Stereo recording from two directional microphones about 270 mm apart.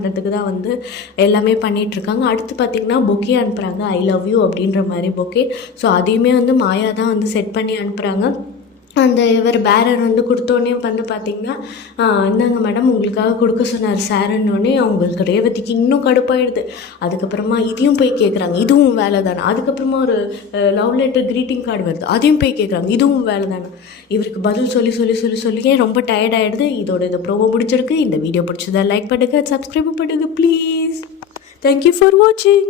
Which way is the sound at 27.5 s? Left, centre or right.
Left.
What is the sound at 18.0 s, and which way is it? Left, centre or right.
Speech, left.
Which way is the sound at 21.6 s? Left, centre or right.
Left.